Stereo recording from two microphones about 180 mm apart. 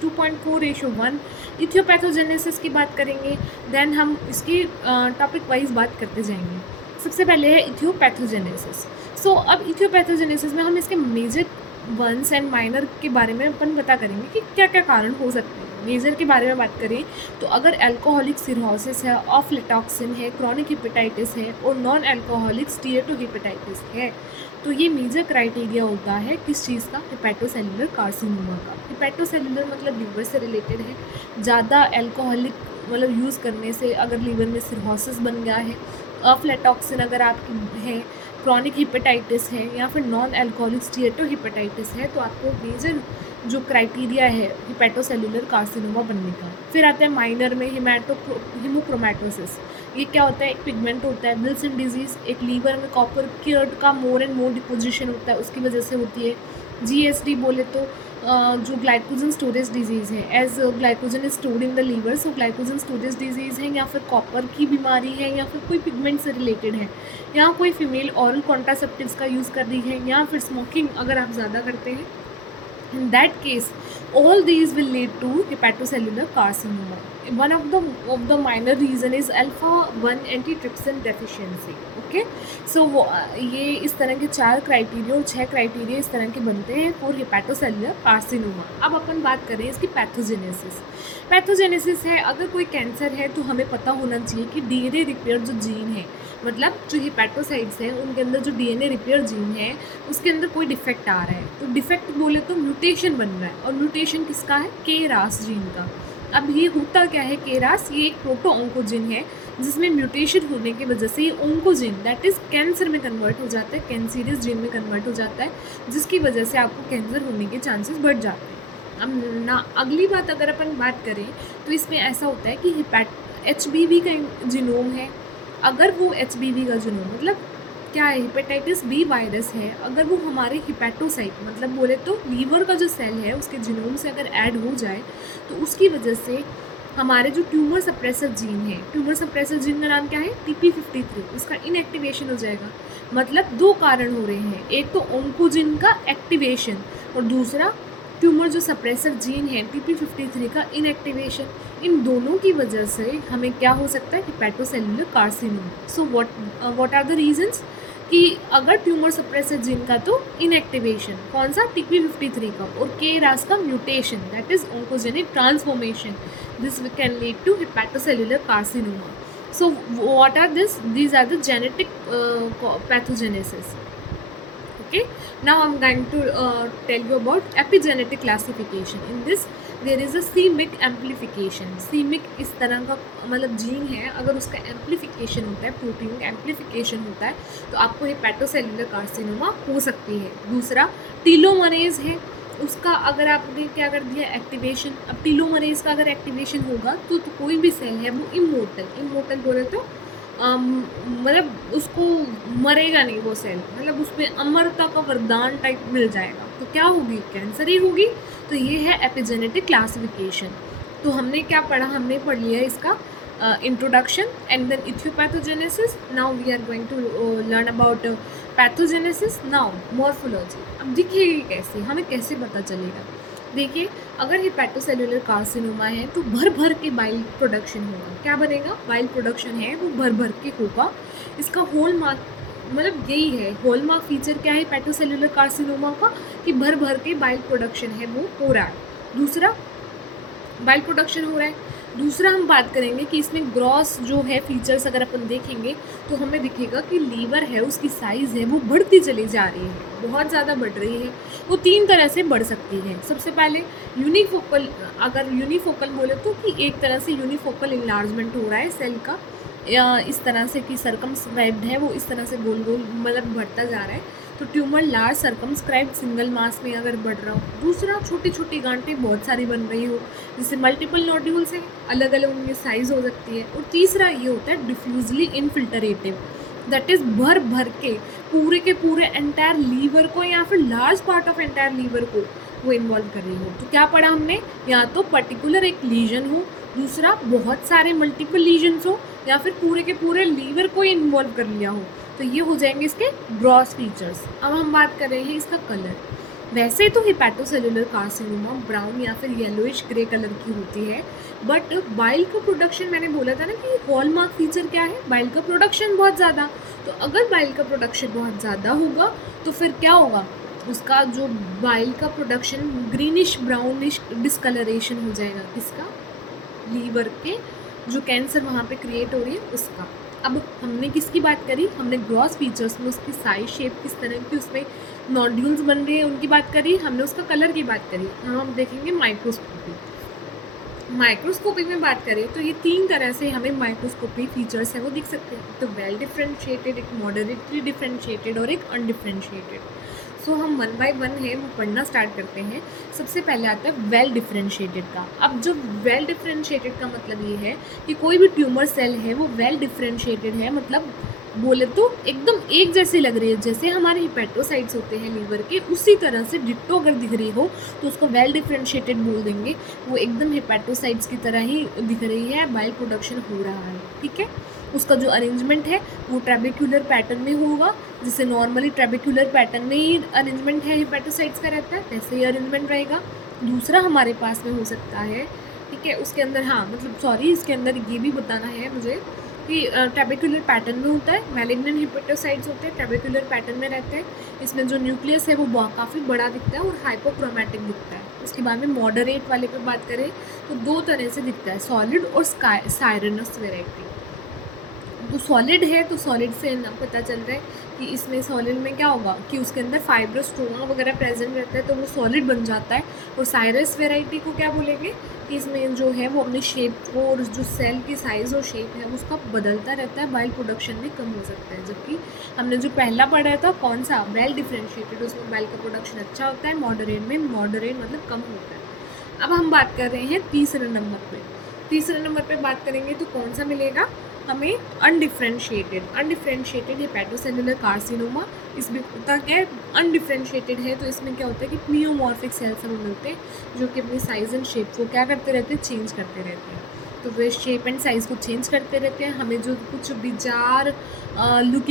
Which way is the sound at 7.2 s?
45° right (ahead or behind).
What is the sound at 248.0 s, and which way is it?
Speech, 45° right (ahead or behind).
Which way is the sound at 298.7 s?
55° right (ahead or behind).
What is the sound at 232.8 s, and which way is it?
Speech, 55° right (ahead or behind).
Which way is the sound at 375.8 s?
55° right (ahead or behind).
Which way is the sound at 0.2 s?
50° right (ahead or behind).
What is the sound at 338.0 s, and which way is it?
A woman's voice, 50° right (ahead or behind).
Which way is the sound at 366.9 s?
50° right (ahead or behind).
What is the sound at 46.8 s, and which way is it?
Speech, 50° right (ahead or behind).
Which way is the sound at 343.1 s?
45° right (ahead or behind).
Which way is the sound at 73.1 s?
45° right (ahead or behind).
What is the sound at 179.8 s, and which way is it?
A woman's voice, 50° right (ahead or behind).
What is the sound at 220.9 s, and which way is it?
A woman's voice, 55° right (ahead or behind).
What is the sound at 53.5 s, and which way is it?
Speech, 45° right (ahead or behind).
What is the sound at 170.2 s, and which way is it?
A woman's voice, 50° right (ahead or behind).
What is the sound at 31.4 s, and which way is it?
Speech, 45° right (ahead or behind).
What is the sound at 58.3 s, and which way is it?
Speech, 50° right (ahead or behind).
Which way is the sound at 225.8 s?
45° right (ahead or behind).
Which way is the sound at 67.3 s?
45° right (ahead or behind).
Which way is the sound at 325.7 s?
50° right (ahead or behind).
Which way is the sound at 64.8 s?
45° right (ahead or behind).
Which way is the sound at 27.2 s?
50° right (ahead or behind).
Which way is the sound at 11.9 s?
50° right (ahead or behind).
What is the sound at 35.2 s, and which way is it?
Speech, 45° right (ahead or behind).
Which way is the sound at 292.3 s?
45° right (ahead or behind).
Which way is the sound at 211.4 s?
50° right (ahead or behind).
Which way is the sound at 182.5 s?
50° right (ahead or behind).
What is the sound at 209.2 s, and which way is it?
A woman's voice, 50° right (ahead or behind).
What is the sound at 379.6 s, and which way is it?
Speech, 55° right (ahead or behind).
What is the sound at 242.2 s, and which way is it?
Speech, 45° right (ahead or behind).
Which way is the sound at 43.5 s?
45° right (ahead or behind).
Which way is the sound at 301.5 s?
55° right (ahead or behind).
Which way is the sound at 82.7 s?
45° right (ahead or behind).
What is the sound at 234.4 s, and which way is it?
Speech, 50° right (ahead or behind).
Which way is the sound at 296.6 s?
55° right (ahead or behind).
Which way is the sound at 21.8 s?
45° right (ahead or behind).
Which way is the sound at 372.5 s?
50° right (ahead or behind).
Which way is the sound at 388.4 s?
50° right (ahead or behind).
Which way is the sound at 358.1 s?
50° right (ahead or behind).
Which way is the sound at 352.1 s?
45° right (ahead or behind).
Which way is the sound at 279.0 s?
55° right (ahead or behind).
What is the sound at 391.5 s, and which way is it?
Speech, 55° right (ahead or behind).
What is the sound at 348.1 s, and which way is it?
A woman's voice, 55° right (ahead or behind).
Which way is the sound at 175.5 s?
50° right (ahead or behind).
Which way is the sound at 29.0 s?
45° right (ahead or behind).